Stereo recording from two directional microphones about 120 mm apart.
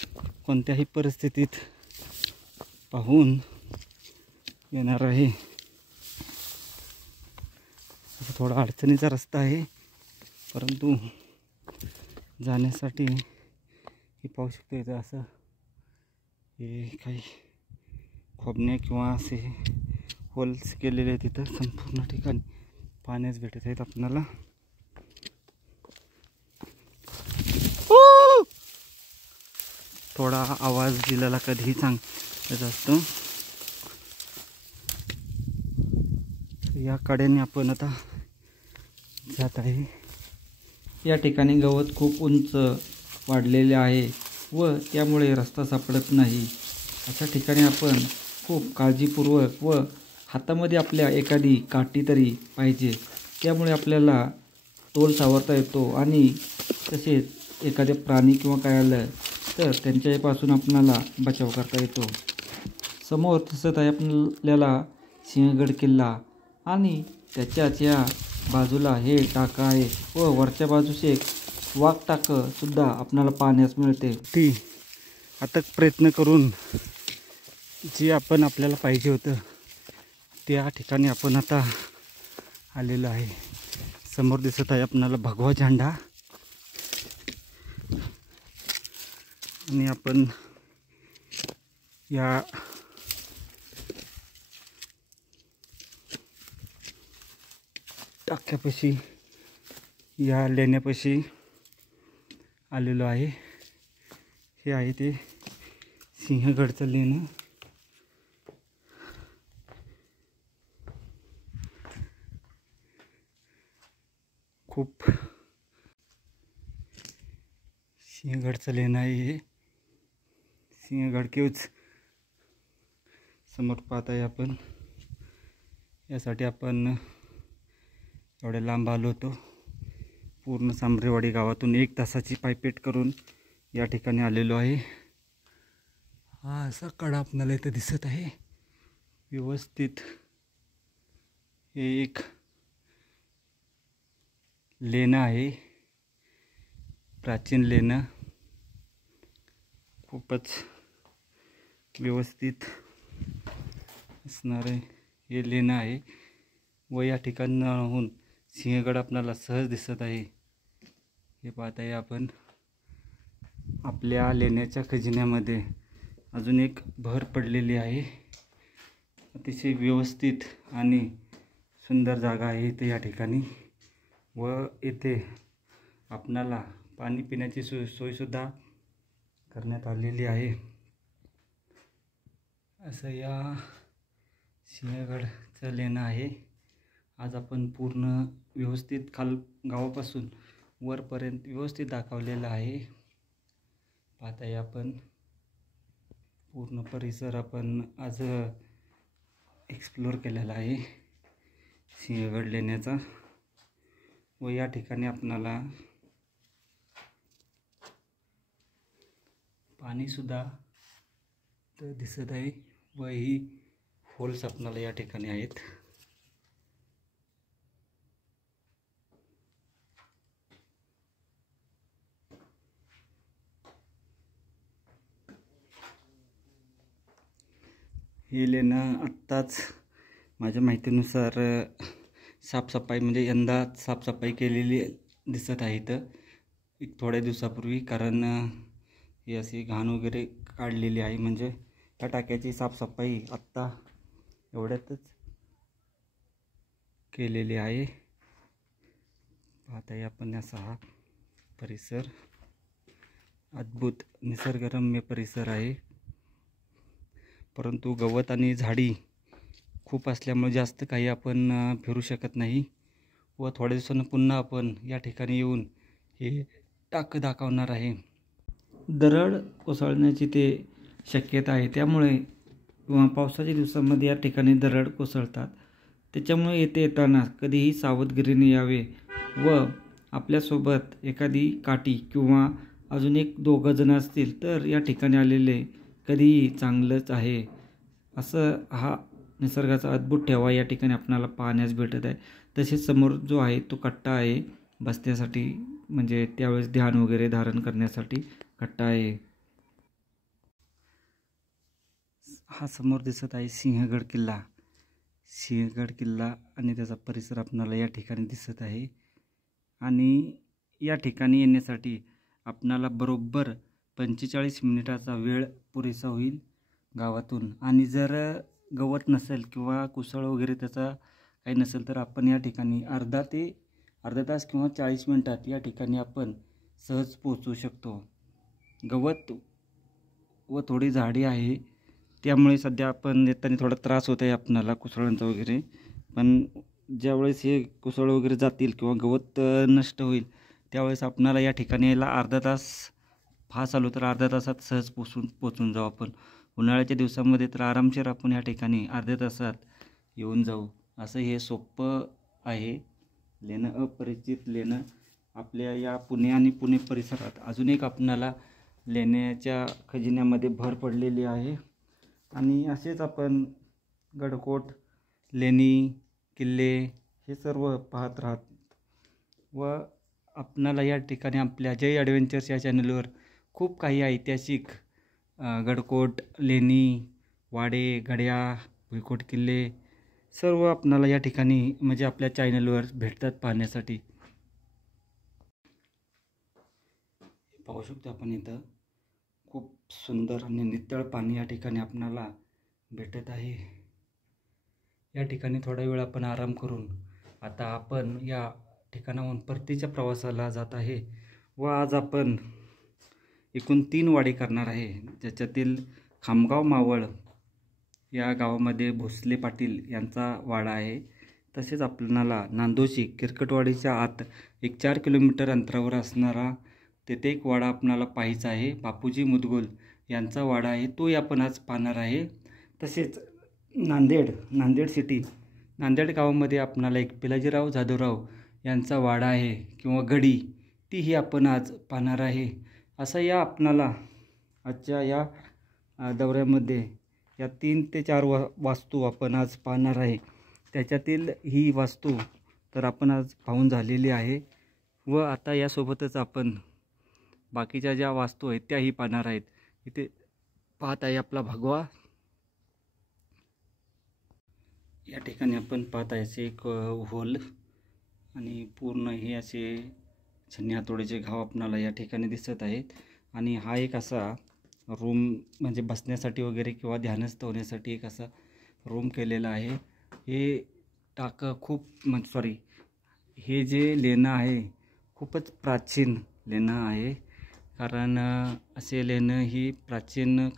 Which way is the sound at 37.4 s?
40° right (ahead or behind).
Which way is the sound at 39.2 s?
25° right (ahead or behind).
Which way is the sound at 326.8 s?
30° left (ahead or behind).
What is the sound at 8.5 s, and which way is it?
Speech, 40° right (ahead or behind).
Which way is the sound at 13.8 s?
25° right (ahead or behind).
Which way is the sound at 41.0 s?
15° left (ahead or behind).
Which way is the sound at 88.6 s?
25° right (ahead or behind).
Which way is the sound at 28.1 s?
40° right (ahead or behind).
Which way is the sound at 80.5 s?
40° right (ahead or behind).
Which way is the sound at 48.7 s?
15° left (ahead or behind).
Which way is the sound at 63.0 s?
Centre (ahead or behind).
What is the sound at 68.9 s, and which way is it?
Speech, centre (ahead or behind).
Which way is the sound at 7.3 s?
25° right (ahead or behind).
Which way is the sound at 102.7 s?
10° left (ahead or behind).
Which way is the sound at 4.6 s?
50° right (ahead or behind).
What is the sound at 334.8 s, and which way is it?
Speech, 15° left (ahead or behind).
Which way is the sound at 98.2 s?
30° left (ahead or behind).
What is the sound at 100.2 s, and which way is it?
Speech, 10° left (ahead or behind).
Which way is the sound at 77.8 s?
30° right (ahead or behind).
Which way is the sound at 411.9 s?
25° right (ahead or behind).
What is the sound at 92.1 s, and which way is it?
Dog, 20° right (ahead or behind).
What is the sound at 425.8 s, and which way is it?
Speech, 5° right (ahead or behind).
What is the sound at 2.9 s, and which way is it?
Speech, 50° right (ahead or behind).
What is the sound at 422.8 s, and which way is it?
Speech, 20° right (ahead or behind).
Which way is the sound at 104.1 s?
Centre (ahead or behind).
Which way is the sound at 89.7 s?
25° right (ahead or behind).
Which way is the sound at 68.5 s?
10° right (ahead or behind).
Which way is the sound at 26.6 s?
25° right (ahead or behind).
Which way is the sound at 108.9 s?
25° right (ahead or behind).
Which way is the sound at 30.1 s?
15° right (ahead or behind).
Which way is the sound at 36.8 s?
20° right (ahead or behind).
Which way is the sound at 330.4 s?
5° left (ahead or behind).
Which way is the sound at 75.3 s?
25° right (ahead or behind).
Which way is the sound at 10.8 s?
45° right (ahead or behind).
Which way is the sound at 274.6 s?
5° left (ahead or behind).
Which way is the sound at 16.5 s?
Centre (ahead or behind).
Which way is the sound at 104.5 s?
25° right (ahead or behind).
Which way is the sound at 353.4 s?
15° right (ahead or behind).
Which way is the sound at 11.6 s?
40° right (ahead or behind).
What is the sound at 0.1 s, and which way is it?
Speech, 45° right (ahead or behind).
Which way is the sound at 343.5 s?
5° left (ahead or behind).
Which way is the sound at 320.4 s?
10° left (ahead or behind).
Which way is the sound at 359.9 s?
10° right (ahead or behind).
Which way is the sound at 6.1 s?
30° right (ahead or behind).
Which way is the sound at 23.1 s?
10° right (ahead or behind).